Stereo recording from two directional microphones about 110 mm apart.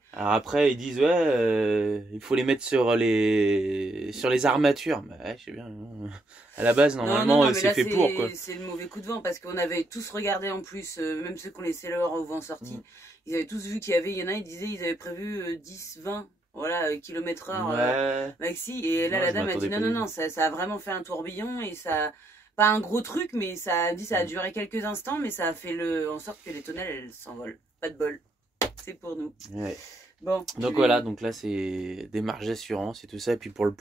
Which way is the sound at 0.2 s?
5° right (ahead or behind).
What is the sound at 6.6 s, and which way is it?
A man's voice, 10° right (ahead or behind).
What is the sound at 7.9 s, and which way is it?
Speech, 25° left (ahead or behind).